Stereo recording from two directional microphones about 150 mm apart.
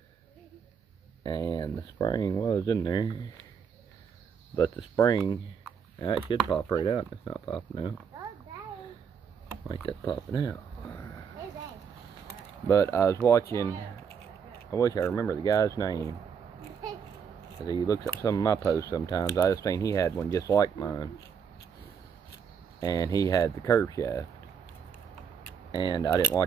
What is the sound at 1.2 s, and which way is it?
Speech, 25° left (ahead or behind).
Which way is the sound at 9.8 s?
30° left (ahead or behind).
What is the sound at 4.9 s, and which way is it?
Speech, 30° left (ahead or behind).